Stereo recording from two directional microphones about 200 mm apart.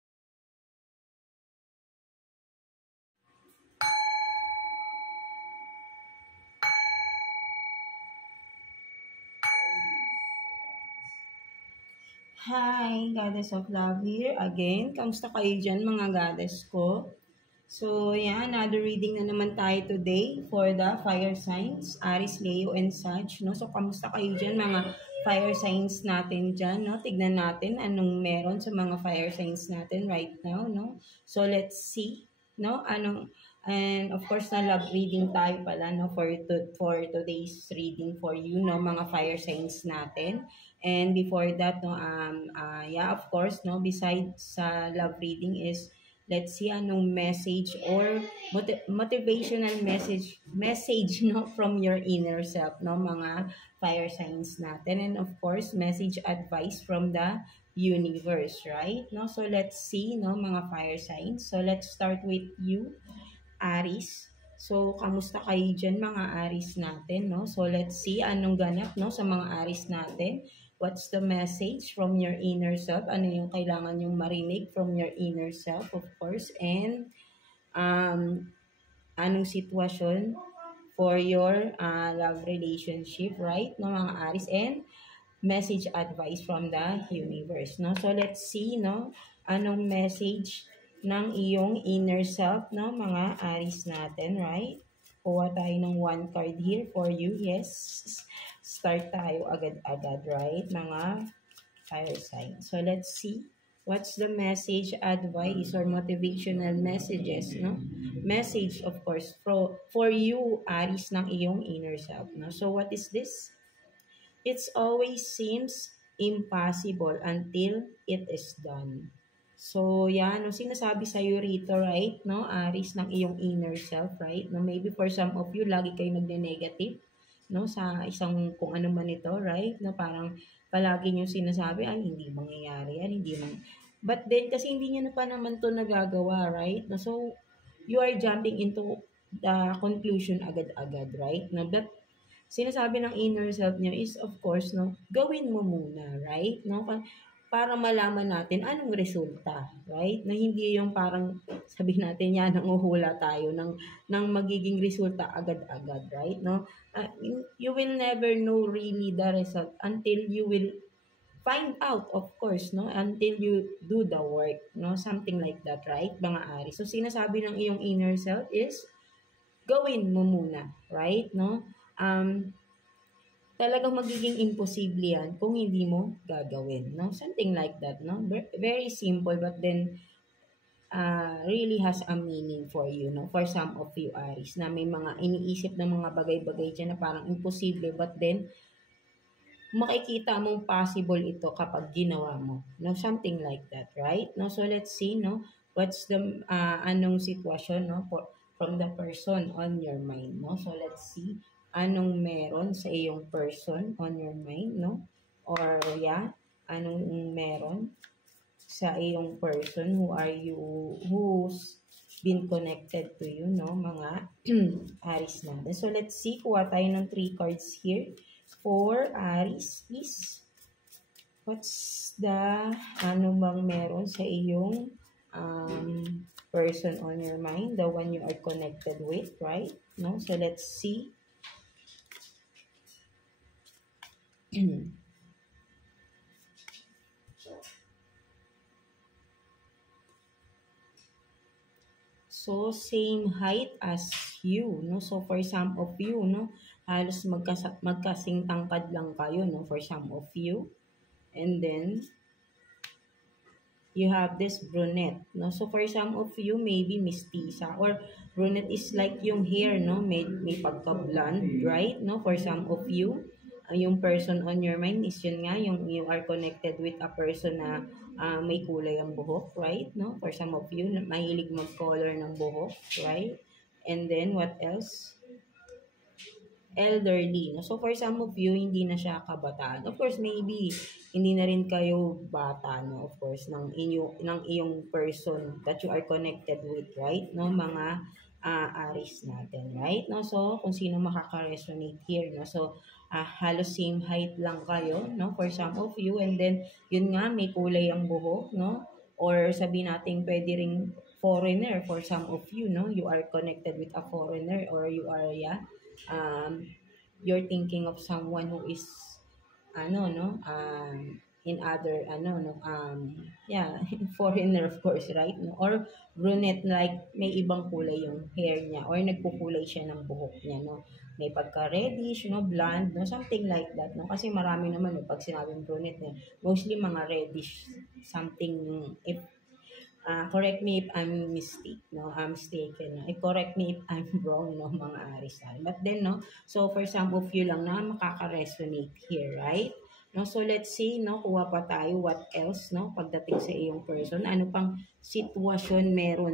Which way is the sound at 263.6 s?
35° right (ahead or behind).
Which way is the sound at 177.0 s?
35° right (ahead or behind).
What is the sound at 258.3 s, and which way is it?
Speech, 40° right (ahead or behind).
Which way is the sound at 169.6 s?
35° right (ahead or behind).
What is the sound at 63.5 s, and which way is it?
A woman's voice, 40° right (ahead or behind).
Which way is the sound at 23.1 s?
35° right (ahead or behind).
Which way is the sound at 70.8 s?
35° right (ahead or behind).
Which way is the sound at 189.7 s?
35° right (ahead or behind).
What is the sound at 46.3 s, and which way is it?
Speech, 35° right (ahead or behind).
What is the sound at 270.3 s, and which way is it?
Speech, 35° right (ahead or behind).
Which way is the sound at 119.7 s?
40° right (ahead or behind).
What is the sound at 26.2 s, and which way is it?
A woman's voice, 35° right (ahead or behind).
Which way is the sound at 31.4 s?
30° right (ahead or behind).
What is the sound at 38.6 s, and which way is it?
A woman's voice, 30° right (ahead or behind).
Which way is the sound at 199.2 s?
30° right (ahead or behind).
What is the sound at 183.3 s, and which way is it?
Speech, 35° right (ahead or behind).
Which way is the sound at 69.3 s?
30° right (ahead or behind).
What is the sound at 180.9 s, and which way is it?
Speech, 35° right (ahead or behind).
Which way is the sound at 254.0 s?
40° right (ahead or behind).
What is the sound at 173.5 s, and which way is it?
A woman's voice, 35° right (ahead or behind).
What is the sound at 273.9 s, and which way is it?
Speech, 40° right (ahead or behind).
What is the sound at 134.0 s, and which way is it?
Speech, 35° right (ahead or behind).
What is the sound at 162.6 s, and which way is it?
Speech, 30° right (ahead or behind).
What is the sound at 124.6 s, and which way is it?
Speech, 30° right (ahead or behind).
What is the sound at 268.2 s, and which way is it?
Speech, 40° right (ahead or behind).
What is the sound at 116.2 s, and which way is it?
Speech, 40° right (ahead or behind).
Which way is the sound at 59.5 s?
35° right (ahead or behind).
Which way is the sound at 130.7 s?
35° right (ahead or behind).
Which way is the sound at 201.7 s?
35° right (ahead or behind).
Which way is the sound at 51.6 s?
35° right (ahead or behind).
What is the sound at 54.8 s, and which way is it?
Speech, 35° right (ahead or behind).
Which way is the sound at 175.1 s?
35° right (ahead or behind).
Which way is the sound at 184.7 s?
35° right (ahead or behind).